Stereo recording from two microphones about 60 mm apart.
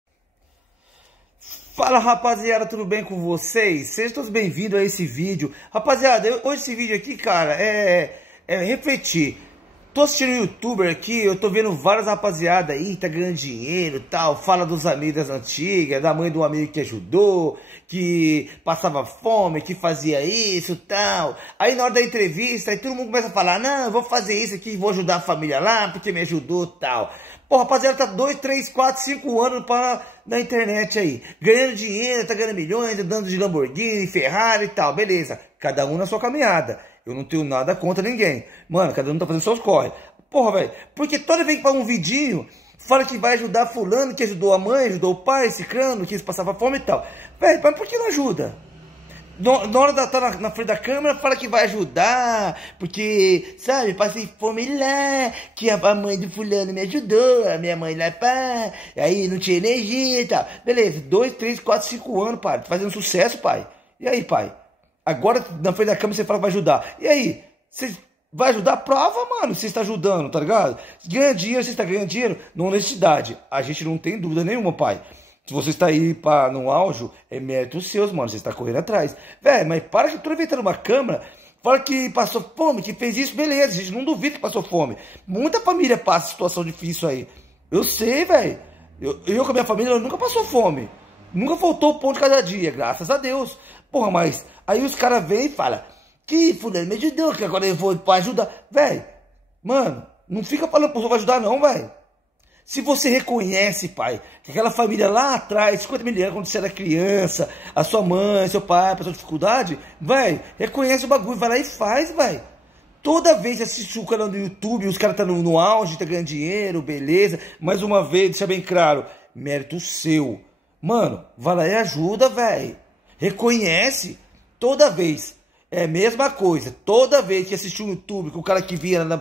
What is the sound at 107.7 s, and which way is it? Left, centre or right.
Speech, right.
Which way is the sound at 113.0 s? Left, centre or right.
Right.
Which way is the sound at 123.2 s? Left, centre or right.
Right.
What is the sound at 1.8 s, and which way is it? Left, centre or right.
A man's voice, right.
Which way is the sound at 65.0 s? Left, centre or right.
Right.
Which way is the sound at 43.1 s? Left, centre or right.
Right.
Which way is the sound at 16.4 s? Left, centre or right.
Right.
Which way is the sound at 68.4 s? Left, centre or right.
Right.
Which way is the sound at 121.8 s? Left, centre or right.
Right.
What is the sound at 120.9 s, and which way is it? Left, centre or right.
Speech, right.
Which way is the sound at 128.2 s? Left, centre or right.
Right.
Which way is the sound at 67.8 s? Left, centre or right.
Right.